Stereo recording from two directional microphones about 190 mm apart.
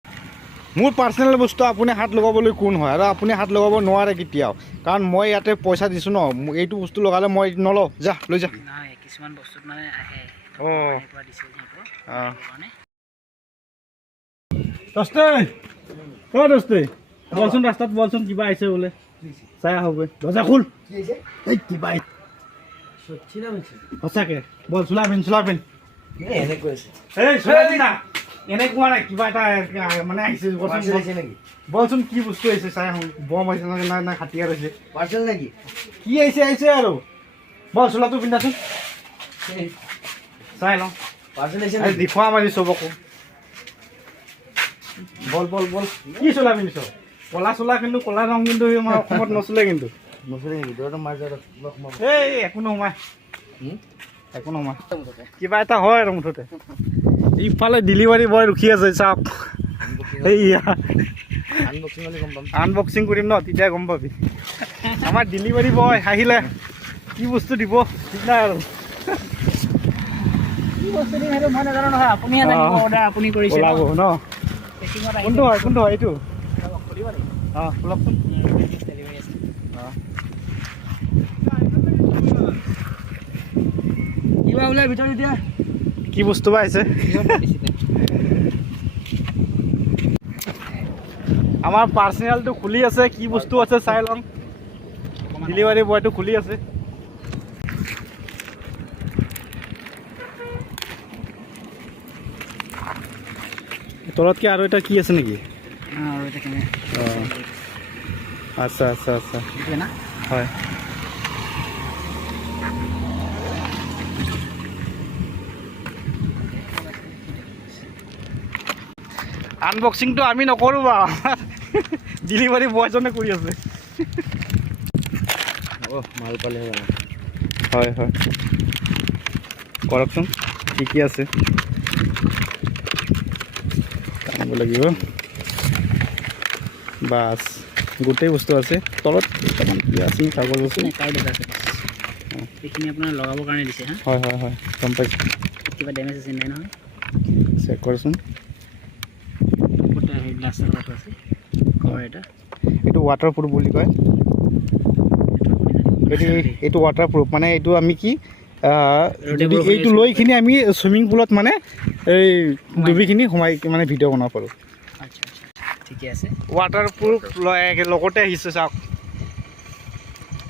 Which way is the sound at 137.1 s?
40° left (ahead or behind).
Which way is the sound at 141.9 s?
10° left (ahead or behind).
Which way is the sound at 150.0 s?
30° left (ahead or behind).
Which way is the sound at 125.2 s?
20° left (ahead or behind).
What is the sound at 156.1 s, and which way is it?
Speech, 20° left (ahead or behind).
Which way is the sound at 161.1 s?
20° left (ahead or behind).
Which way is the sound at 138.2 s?
45° left (ahead or behind).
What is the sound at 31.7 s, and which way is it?
Speech, 5° right (ahead or behind).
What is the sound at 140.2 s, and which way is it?
Speech, 30° left (ahead or behind).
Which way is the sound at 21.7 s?
15° left (ahead or behind).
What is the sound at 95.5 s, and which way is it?
Speech, 10° right (ahead or behind).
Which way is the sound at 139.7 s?
20° left (ahead or behind).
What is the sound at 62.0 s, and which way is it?
Speech, centre (ahead or behind).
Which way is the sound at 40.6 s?
Centre (ahead or behind).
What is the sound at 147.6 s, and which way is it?
Speech, 40° left (ahead or behind).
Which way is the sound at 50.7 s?
15° left (ahead or behind).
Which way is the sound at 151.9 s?
20° left (ahead or behind).